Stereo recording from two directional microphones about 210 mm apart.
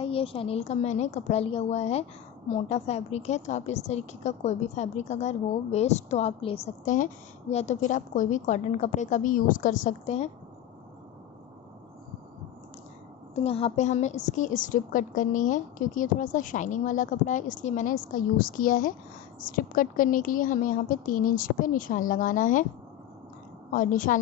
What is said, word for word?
ये शैनेल का मैंने कपड़ा लिया हुआ है, मोटा फैब्रिक है। तो आप इस तरीके का कोई भी फैब्रिक अगर हो वेस्ट तो आप ले सकते हैं, या तो फिर आप कोई भी कॉटन कपड़े का भी यूज़ कर सकते हैं। तो यहाँ पे हमें इसकी स्ट्रिप कट करनी है, क्योंकि ये थोड़ा सा शाइनिंग वाला कपड़ा है इसलिए मैंने इसका यूज़ किया है। स्ट्रिप कट करने के लिए हमें यहाँ पे तीन इंच पे निशान लगाना है, और निशान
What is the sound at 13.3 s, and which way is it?
A woman's voice, 30° left (ahead or behind).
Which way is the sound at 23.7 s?
40° left (ahead or behind).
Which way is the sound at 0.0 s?
25° left (ahead or behind).